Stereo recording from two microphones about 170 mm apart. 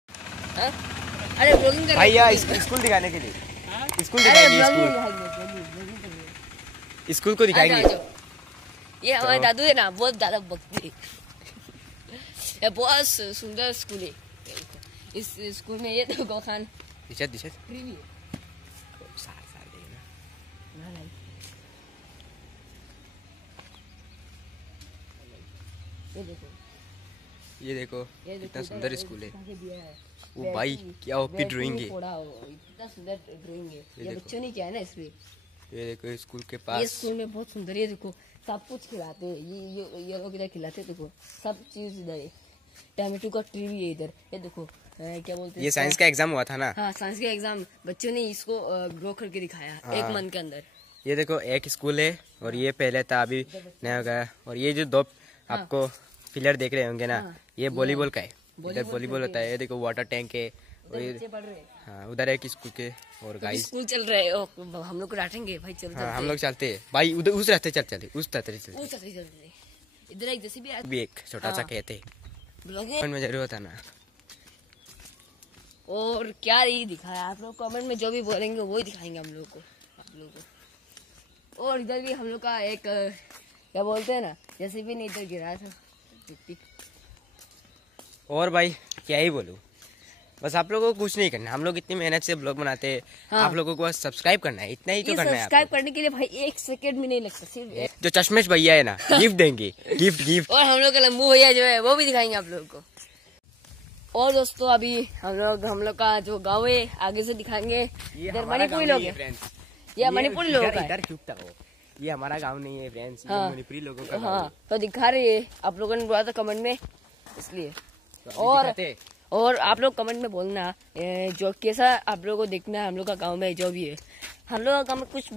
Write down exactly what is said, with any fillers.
अरे ब्लॉगिंग कर भैया स्कूल दिखाने के लिए स्कूल दिखाएंगे स्कूल स्कूल को दिखाएंगे। ये हमारे दादू है ना बहुत ज्यादा भक्ति ये बहुत सुंदर स्कूल है। इस स्कूल में ये तो गौखान दिशा दिशा साल साल देना ये देखो ये देखो कितना सुंदर स्कूल है। वो भाई क्या ओपी ड्राइंग है इतना सुंदर ड्राइंग है। ये बच्चों ने क्या है ना इसमें ये देखो स्कूल के पास ये स्कूल में बहुत सुंदर है। देखो सब कुछ खिलाते हैं ये ये ये लोग इधर खिलाते देखो सब चीज इधर है। टमाटो का ट्री भी है इधर ये देखो क्या बोलते हैं ये साइंस का एग्जाम हुआ था ना। हाँ साइंस का एग्जाम बच्चों ने इसको ग्रो करके दिखाया हाँ। एक मंथ के अंदर ये देखो एक स्कूल है और ये पहले था अभी नया हो गया। और ये जो दो आपको पिलर देख रहे होंगे ना ये वॉलीबॉल का है। इधर वॉलीबॉल होता है। ये देखो वाटर टैंक है हाँ उधर एक स्कूल के और गाइस स्कूल चल रहे हैं हम लोग को डांटेंगे भाई चल हाँ, हम लोग चलते हैं भाई उधर उस रास्ते चल चलते उस रास्ते चलते इधर एक जैसे भी एक छोटा सा कहते कमेंट में जरूर होता ना। और क्या ये दिखाया आप लोग कमेंट में जो भी बोलेंगे वही दिखाएंगे हम लोग को आप लोग को। और इधर भी हम लोग का एक क्या बोलते हैं ना जैसे भी नहीं इधर गिरा था। और भाई क्या ही बोलूं बस आप लोगों को कुछ नहीं करना। हम लोग इतनी मेहनत से ब्लॉग बनाते हैं हाँ। आप लोगों को बस सब्सक्राइब करना है इतना ही तो करना है। सब्सक्राइब करने के लिए भाई एक सेकंड भी नहीं लगता सिर्फ जो चश्मेश भैया है ना गिफ्ट देंगे गिफ्ट गिफ्ट। और हम लोग का लंबू भैया जो है वो भी दिखाएंगे आप लोगों को। और दोस्तों अभी हम लोग हम लोग का जो गाँव है आगे से दिखाएंगे। इधर मणिपुरी लोग है ये मणिपुरी लोगों का ये हमारा गाँव नहीं है फ्रेंड्स मणिपुरी लोगों का हाँ तो दिखा रहे है आप लोगों ने बोला था कमेंट में इसलिए। और और आप लोग कमेंट में बोलना जो कैसा आप लोगों को देखना है हम लोग का गांव में जो भी है हम लोग का गांव में कुछ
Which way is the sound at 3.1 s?
55° left (ahead or behind).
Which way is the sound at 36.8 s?
55° left (ahead or behind).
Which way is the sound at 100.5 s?
50° right (ahead or behind).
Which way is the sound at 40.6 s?
45° left (ahead or behind).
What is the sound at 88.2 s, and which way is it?
Speech, 10° right (ahead or behind).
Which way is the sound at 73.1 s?
Centre (ahead or behind).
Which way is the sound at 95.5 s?
50° left (ahead or behind).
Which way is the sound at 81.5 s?
60° left (ahead or behind).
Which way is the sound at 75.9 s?
40° left (ahead or behind).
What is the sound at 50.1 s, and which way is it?
Speech, 35° left (ahead or behind).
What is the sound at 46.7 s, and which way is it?
Speech, 60° left (ahead or behind).